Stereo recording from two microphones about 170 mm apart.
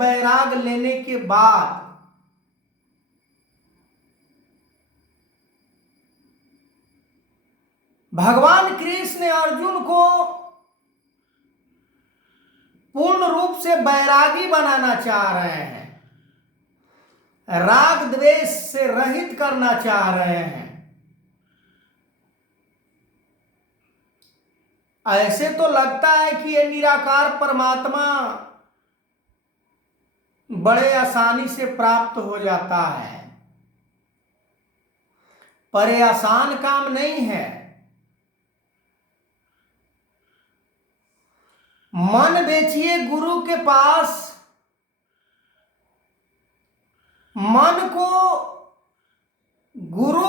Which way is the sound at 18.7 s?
20° right (ahead or behind).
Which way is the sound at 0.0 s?
20° right (ahead or behind).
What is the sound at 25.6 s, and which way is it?
Speech, 20° right (ahead or behind).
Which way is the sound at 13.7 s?
20° right (ahead or behind).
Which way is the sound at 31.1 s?
20° right (ahead or behind).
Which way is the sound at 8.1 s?
15° right (ahead or behind).